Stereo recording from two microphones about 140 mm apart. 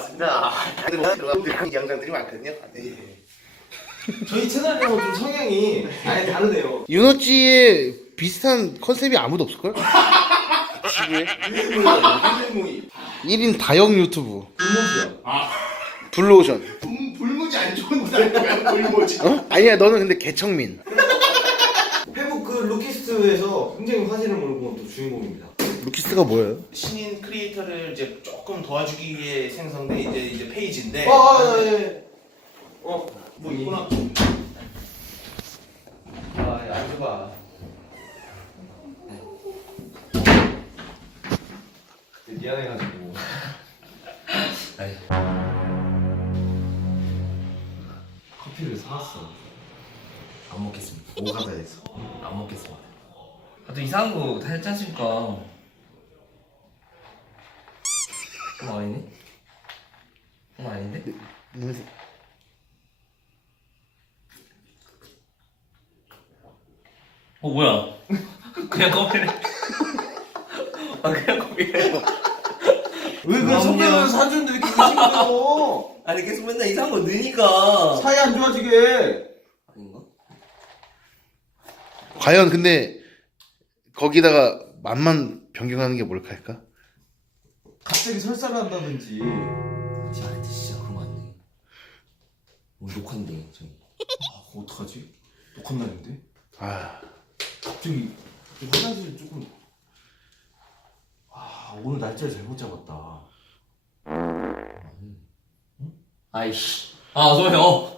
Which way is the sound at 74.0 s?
50° left (ahead or behind).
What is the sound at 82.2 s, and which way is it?
A man's voice, centre (ahead or behind).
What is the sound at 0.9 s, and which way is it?
Speech, 20° left (ahead or behind).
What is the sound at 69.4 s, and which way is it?
Laughter, centre (ahead or behind).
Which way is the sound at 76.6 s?
15° right (ahead or behind).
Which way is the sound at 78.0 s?
25° left (ahead or behind).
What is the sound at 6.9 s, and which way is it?
Speech, 15° left (ahead or behind).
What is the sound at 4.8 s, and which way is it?
Speech, centre (ahead or behind).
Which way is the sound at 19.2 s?
10° left (ahead or behind).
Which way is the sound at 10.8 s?
5° left (ahead or behind).